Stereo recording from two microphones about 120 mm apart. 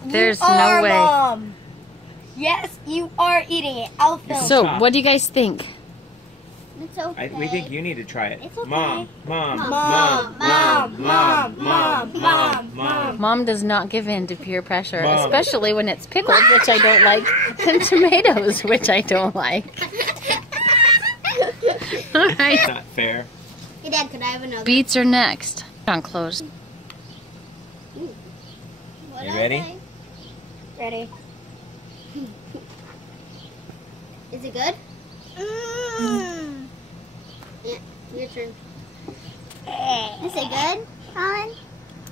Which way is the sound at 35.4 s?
5° left (ahead or behind).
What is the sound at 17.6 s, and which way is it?
A woman's voice, 20° left (ahead or behind).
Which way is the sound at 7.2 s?
80° left.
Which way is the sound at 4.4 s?
45° left (ahead or behind).